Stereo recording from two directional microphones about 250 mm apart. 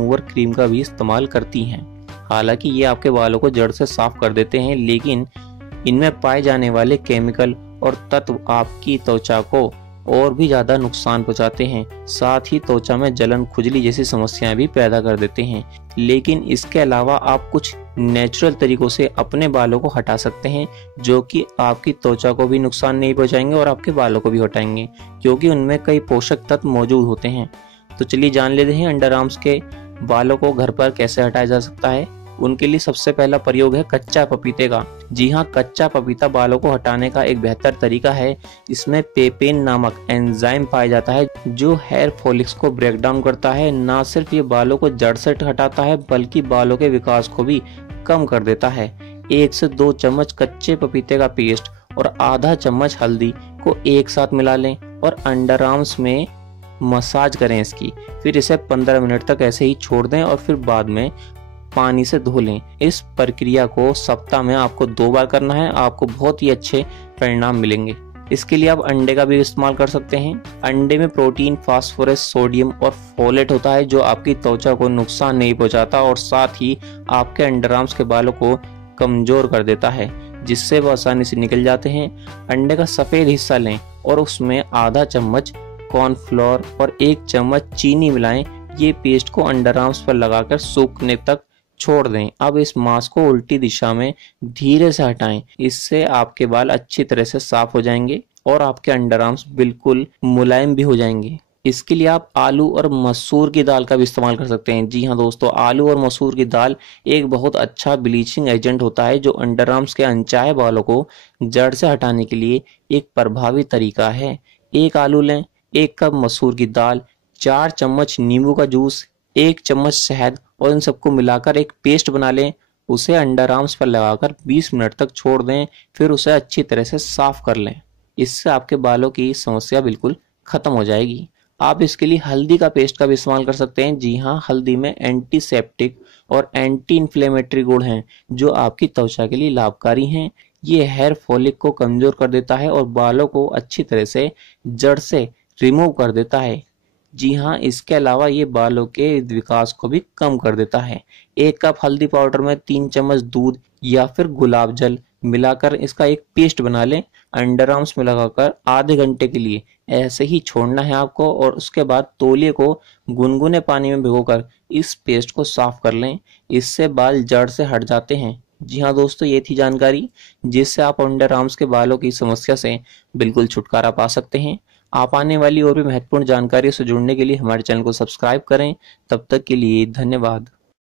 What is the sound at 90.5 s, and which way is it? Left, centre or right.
Speech, right.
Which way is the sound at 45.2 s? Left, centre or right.
Right.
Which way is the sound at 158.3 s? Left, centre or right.
Right.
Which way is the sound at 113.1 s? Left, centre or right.
Right.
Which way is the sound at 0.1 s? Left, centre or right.
Right.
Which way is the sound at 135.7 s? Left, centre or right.
Right.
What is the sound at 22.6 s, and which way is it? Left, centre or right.
Speech, right.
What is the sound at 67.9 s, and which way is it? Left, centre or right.
Speech, right.